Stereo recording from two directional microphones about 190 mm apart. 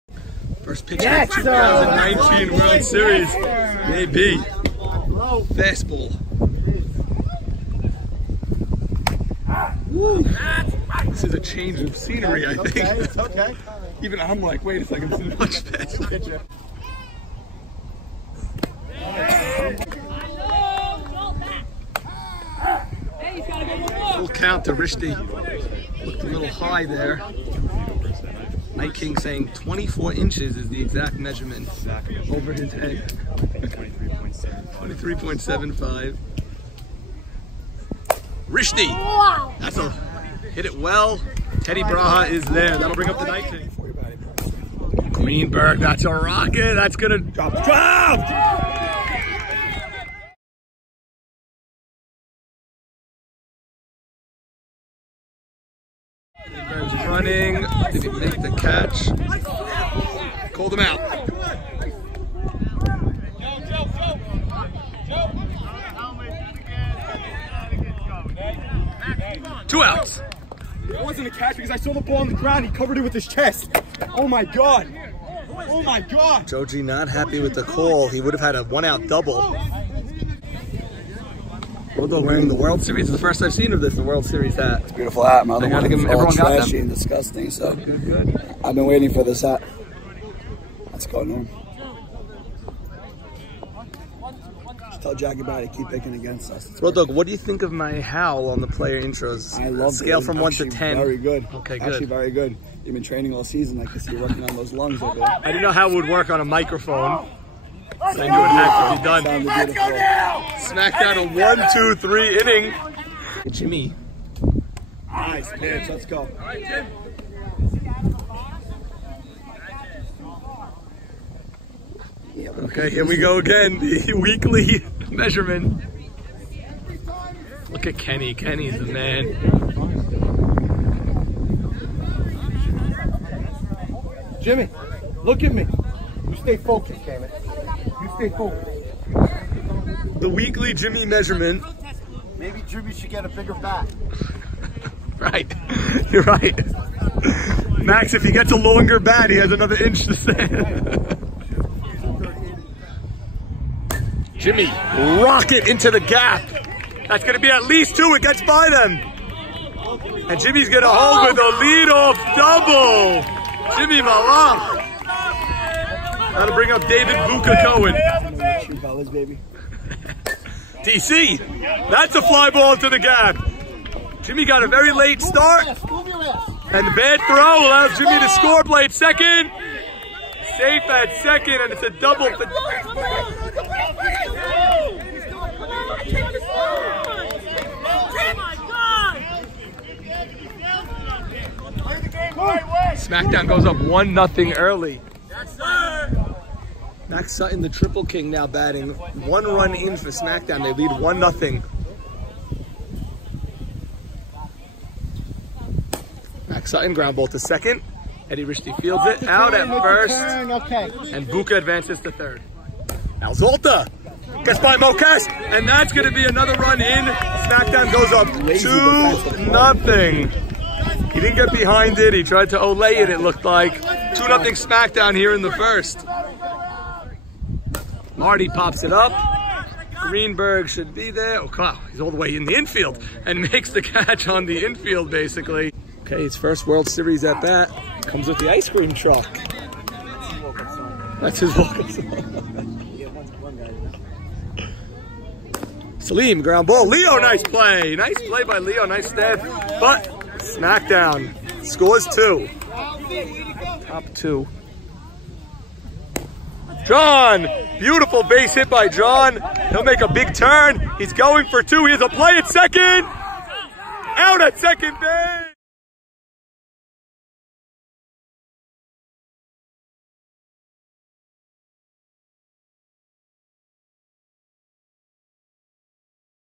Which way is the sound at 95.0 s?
40° left (ahead or behind).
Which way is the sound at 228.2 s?
10° left (ahead or behind).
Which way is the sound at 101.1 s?
45° left (ahead or behind).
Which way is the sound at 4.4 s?
25° right (ahead or behind).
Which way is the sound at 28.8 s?
5° left (ahead or behind).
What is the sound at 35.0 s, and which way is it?
Speech, centre (ahead or behind).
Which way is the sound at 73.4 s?
35° left (ahead or behind).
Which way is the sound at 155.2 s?
15° left (ahead or behind).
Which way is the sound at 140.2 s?
15° left (ahead or behind).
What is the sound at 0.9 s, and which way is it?
Speech, 15° right (ahead or behind).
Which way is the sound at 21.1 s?
35° right (ahead or behind).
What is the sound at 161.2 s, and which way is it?
A man's voice, 10° left (ahead or behind).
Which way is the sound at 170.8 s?
10° left (ahead or behind).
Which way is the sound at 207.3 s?
15° left (ahead or behind).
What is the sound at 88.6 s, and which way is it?
Speech, 30° left (ahead or behind).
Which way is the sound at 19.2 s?
55° left (ahead or behind).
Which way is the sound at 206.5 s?
20° left (ahead or behind).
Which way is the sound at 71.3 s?
55° left (ahead or behind).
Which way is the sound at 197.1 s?
15° left (ahead or behind).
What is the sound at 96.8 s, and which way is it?
Speech, 20° left (ahead or behind).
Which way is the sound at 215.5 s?
10° left (ahead or behind).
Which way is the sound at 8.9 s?
15° right (ahead or behind).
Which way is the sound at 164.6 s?
20° right (ahead or behind).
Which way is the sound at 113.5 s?
25° left (ahead or behind).